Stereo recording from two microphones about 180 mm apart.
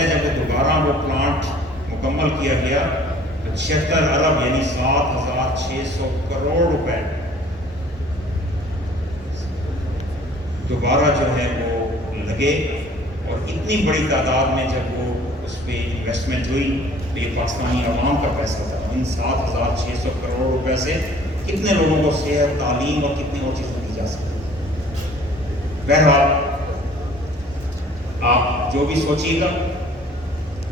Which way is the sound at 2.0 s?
75° right (ahead or behind).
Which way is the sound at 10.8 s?
80° right.